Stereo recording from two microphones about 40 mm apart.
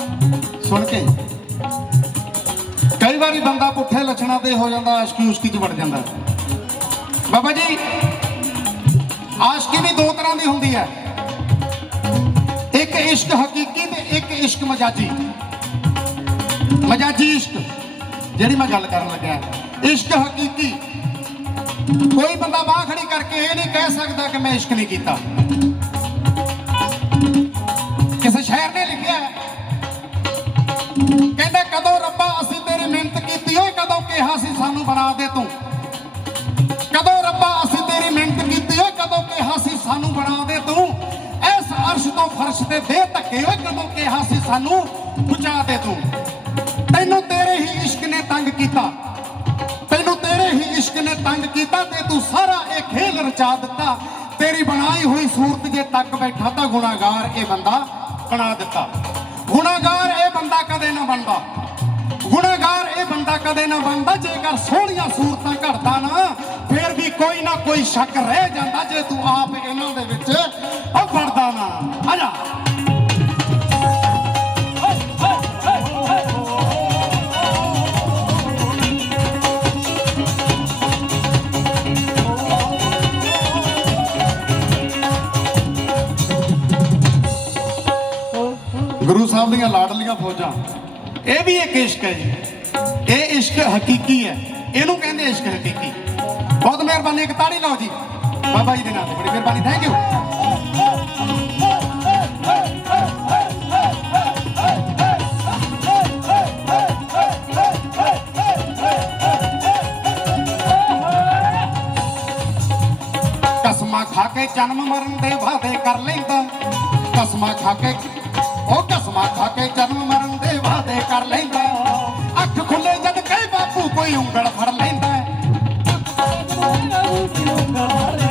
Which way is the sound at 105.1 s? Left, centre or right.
Centre.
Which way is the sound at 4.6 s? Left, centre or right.
Centre.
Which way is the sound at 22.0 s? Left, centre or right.
Left.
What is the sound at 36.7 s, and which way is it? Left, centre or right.
Music, left.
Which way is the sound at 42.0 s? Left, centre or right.
Left.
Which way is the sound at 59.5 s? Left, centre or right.
Centre.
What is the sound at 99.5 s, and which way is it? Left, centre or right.
Music, left.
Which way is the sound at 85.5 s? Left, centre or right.
Left.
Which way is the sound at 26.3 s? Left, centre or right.
Centre.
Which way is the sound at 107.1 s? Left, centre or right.
Centre.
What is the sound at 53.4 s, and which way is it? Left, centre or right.
A man's voice, centre.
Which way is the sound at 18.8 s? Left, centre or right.
Centre.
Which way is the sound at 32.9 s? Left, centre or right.
Left.